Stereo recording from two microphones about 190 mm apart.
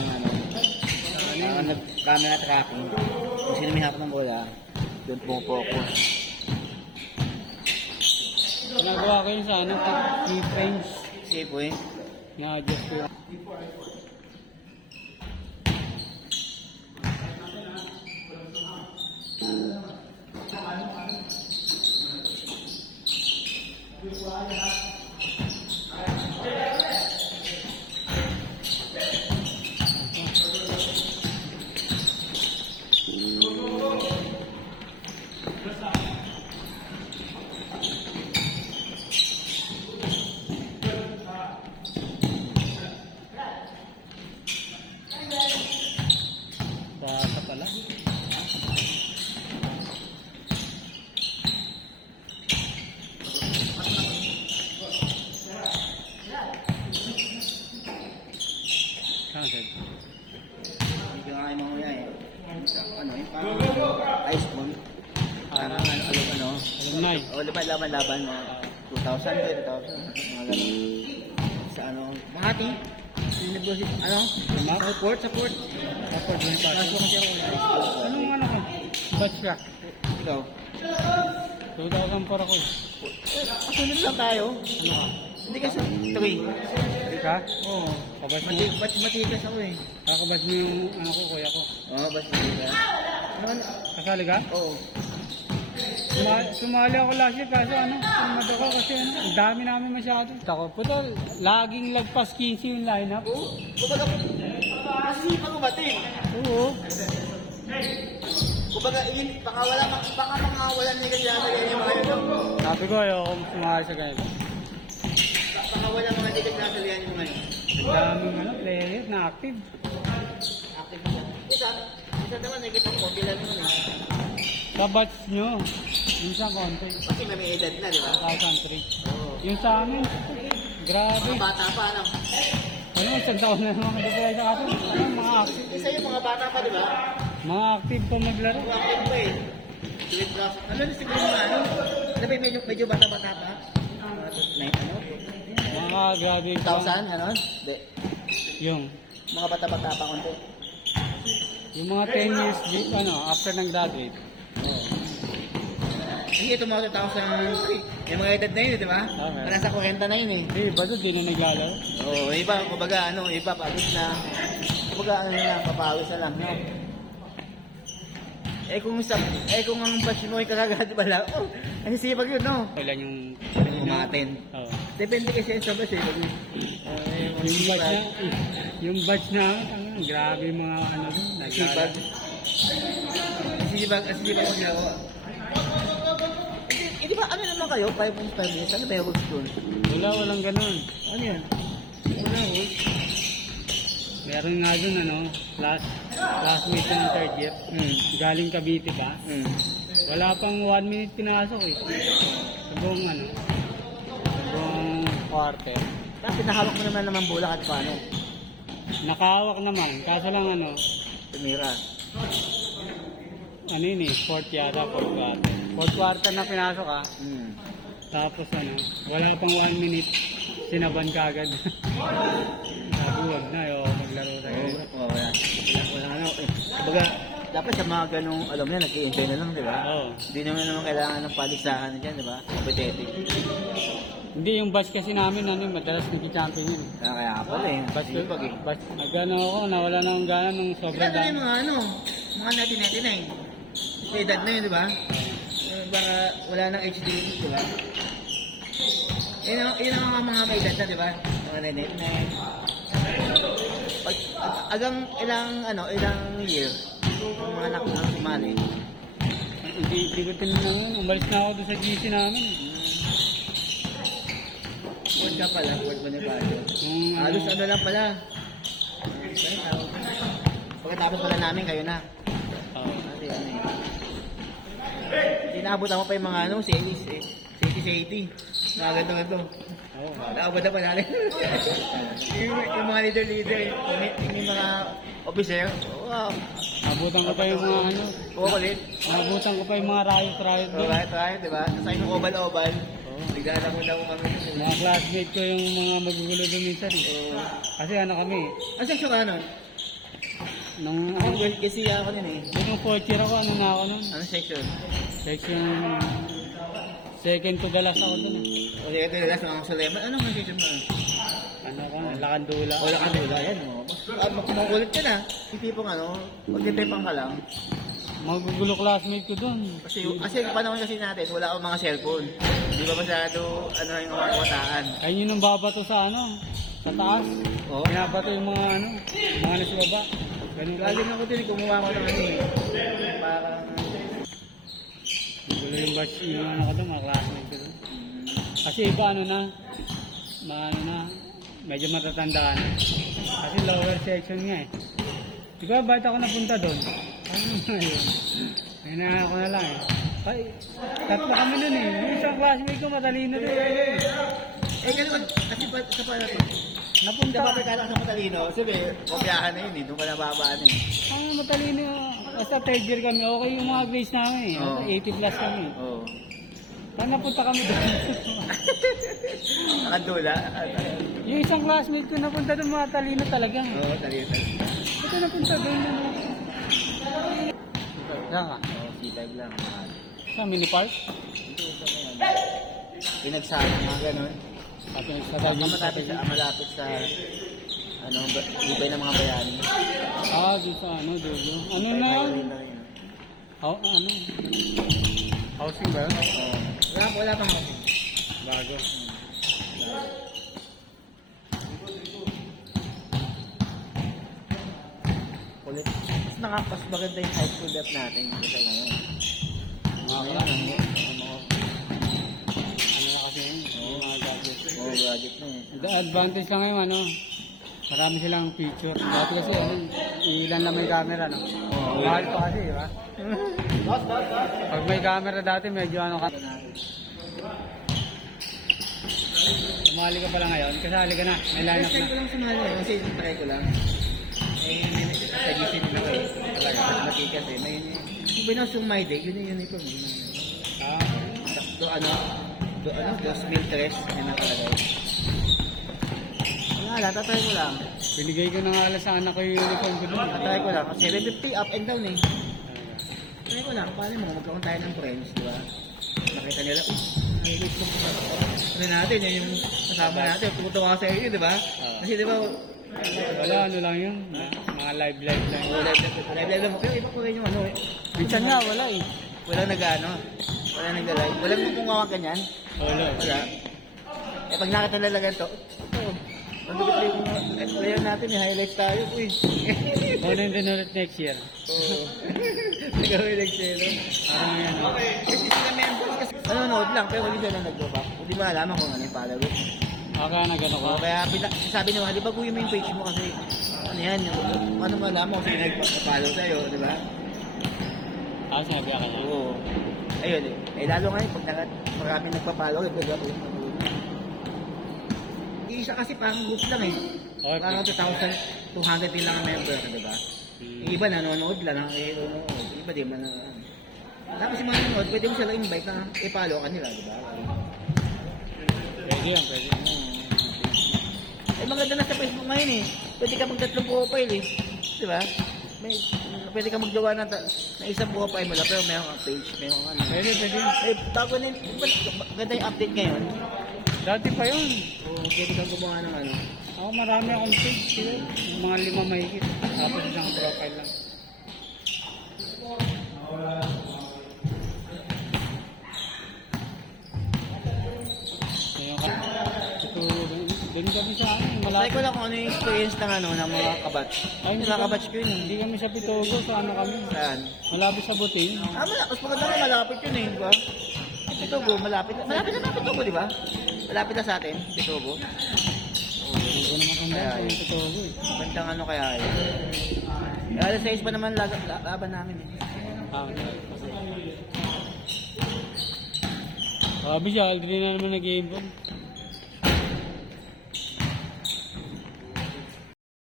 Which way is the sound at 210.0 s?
45° left (ahead or behind).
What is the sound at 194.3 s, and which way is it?
Speech, 55° right (ahead or behind).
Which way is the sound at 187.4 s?
10° left (ahead or behind).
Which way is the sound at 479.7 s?
60° right (ahead or behind).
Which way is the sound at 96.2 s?
55° right (ahead or behind).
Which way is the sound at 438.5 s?
65° right (ahead or behind).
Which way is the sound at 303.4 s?
45° left (ahead or behind).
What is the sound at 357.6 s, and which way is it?
Speech, 45° right (ahead or behind).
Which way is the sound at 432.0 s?
65° right (ahead or behind).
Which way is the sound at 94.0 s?
60° right (ahead or behind).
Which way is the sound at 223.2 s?
50° right (ahead or behind).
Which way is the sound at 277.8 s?
65° right (ahead or behind).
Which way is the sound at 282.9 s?
65° right (ahead or behind).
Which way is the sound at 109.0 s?
20° left (ahead or behind).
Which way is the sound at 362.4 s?
40° left (ahead or behind).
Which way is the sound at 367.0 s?
40° left (ahead or behind).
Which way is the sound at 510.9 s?
65° right (ahead or behind).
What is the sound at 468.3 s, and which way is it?
Speech, 20° left (ahead or behind).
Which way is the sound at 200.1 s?
50° right (ahead or behind).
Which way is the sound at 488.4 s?
10° right (ahead or behind).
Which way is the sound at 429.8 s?
40° right (ahead or behind).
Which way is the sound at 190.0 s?
20° left (ahead or behind).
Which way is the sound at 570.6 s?
10° right (ahead or behind).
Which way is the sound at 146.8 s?
20° left (ahead or behind).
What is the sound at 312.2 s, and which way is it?
Speech, 50° right (ahead or behind).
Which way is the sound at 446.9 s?
15° left (ahead or behind).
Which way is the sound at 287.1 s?
45° left (ahead or behind).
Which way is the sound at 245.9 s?
65° right (ahead or behind).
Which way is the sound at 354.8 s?
65° right (ahead or behind).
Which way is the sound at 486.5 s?
10° right (ahead or behind).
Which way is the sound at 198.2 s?
45° right (ahead or behind).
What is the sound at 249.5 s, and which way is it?
Speech, 65° right (ahead or behind).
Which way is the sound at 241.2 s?
65° right (ahead or behind).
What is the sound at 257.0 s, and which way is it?
Basketball bounce, 10° right (ahead or behind).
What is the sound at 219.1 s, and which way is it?
Speech, 45° right (ahead or behind).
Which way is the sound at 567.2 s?
Centre (ahead or behind).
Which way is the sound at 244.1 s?
65° right (ahead or behind).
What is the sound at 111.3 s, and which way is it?
A man's voice, 20° left (ahead or behind).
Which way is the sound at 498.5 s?
35° left (ahead or behind).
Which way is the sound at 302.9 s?
45° left (ahead or behind).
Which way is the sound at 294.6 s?
45° right (ahead or behind).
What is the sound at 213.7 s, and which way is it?
Speech, 45° left (ahead or behind).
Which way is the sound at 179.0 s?
55° right (ahead or behind).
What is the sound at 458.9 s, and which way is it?
Speech, 65° right (ahead or behind).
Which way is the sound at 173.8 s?
65° right (ahead or behind).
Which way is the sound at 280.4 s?
65° right (ahead or behind).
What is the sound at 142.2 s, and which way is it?
Speech, 70° right (ahead or behind).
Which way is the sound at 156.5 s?
70° right (ahead or behind).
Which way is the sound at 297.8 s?
55° right (ahead or behind).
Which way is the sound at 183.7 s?
70° right (ahead or behind).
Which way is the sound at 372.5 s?
5° right (ahead or behind).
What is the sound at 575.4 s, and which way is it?
Basketball bounce, 35° right (ahead or behind).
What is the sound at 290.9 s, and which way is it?
A man's voice, 10° left (ahead or behind).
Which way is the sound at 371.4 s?
30° left (ahead or behind).